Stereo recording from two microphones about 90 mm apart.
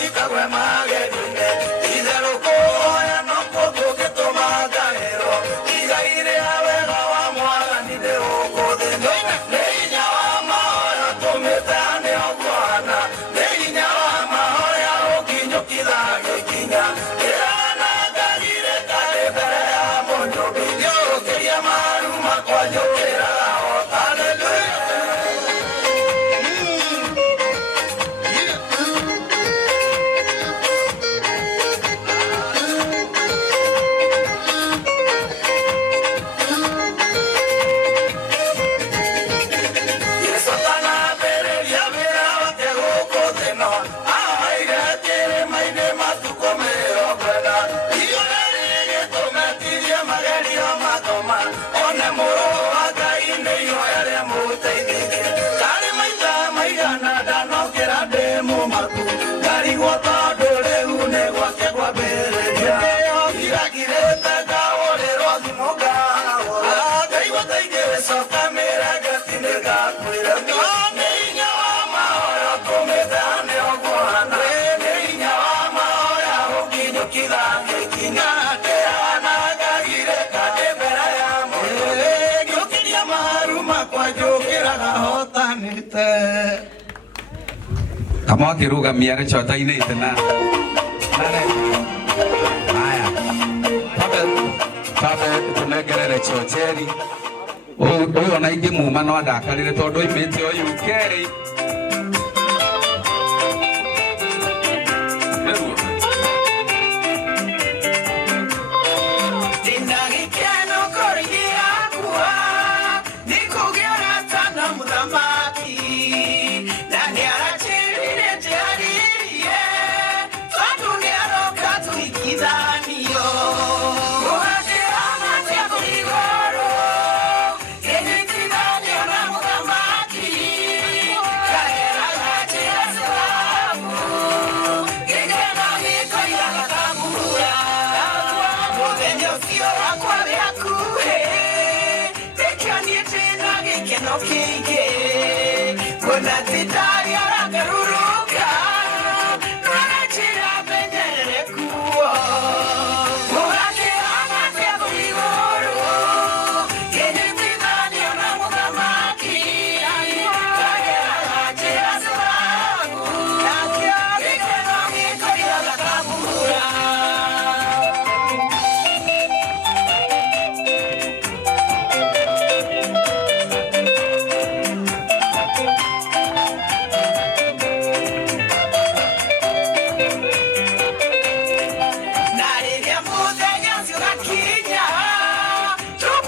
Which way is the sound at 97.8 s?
30° left (ahead or behind).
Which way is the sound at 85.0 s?
20° right (ahead or behind).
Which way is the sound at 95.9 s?
25° left (ahead or behind).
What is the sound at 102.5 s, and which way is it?
Music, 20° right (ahead or behind).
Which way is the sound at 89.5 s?
25° left (ahead or behind).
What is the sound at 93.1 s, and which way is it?
Music, 20° left (ahead or behind).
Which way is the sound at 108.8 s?
20° right (ahead or behind).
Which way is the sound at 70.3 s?
20° right (ahead or behind).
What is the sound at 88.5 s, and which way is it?
A man's voice, 30° left (ahead or behind).